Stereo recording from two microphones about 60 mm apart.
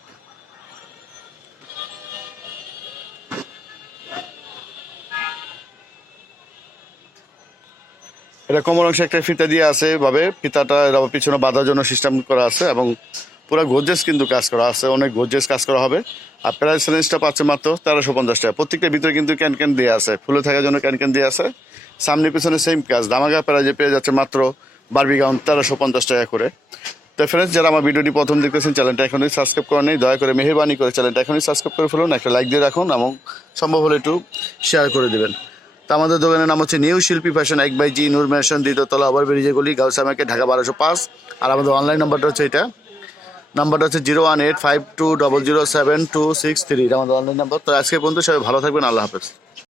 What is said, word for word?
এটা কোমল অংশে একটা ফিতা দিয়ে আছে এভাবে, ফিতাটা পিছনে বাঁধার জন্য সিস্টেম করা আছে এবং পুরো গর্জিয়াস কিন্তু কাজ করা আছে, অনেক গর্জিয়াস কাজ করা হবে। আর প্রাইস রেঞ্জটা পাচ্ছে মাত্র তেরোশো পঞ্চাশ টাকা। প্রত্যেকটার ভিতরে কিন্তু ক্যান ক্যান দিয়ে আছে, ফুলে থাকার জন্য ক্যান ক্যান দিয়ে আছে। সামনে পিছনে সেম কাজ, দামাগা প্রাইজে পেয়ে যাচ্ছে মাত্র বারবি গাউন তেরোশো পঞ্চাশ টাকা করে। তো ফ্রেন্ডস, যারা আমার ভিডিওটি প্রথম দেখতেছেন চ্যানেলটা এখনই সাবস্ক্রাইব করে নেই, দয়া করে মেহেরবানি করে চ্যানেলটা এখনই সাবস্ক্রাইব করে ফেলুন, একটা লাইক দিয়ে রাখুন এবং সম্ভব হলে একটু শেয়ার করে দেবেন। তো আমাদের দোকানের নাম হচ্ছে নিউ শিল্পী ফ্যাশন, এক বাই জি নূর ম্যানশন, দ্বিতীয়তলা, আবার বেরিয়ে গলি, গাউসিয়া মার্কেট, ঢাকা বারোশো পাঁচ। আর আমাদের অনলাইন নাম্বারটা হচ্ছে এটা, নাম্বারটা হচ্ছে zero one eight five two double zero seven two six three, আমাদের অনলাইন নাম্বার। তো আজকে পর্যন্ত সবাই ভালো থাকবেন, আল্লাহ হাফেজ।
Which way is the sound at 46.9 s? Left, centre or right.
Left.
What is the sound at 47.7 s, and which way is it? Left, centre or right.
Speech, centre.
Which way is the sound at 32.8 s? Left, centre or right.
Left.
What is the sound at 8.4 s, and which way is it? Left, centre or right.
Speech, right.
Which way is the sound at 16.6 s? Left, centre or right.
Centre.